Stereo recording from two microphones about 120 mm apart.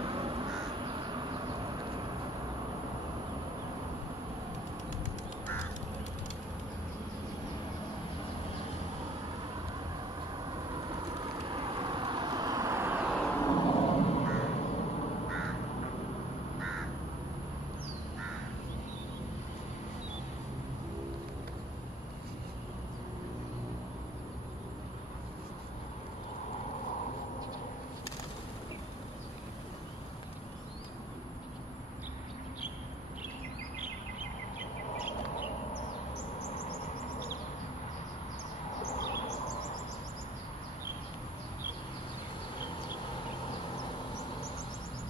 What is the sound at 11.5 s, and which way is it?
Vehicle, 45° right (ahead or behind).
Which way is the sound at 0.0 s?
45° right (ahead or behind).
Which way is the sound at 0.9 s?
40° right (ahead or behind).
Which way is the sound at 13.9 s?
60° left (ahead or behind).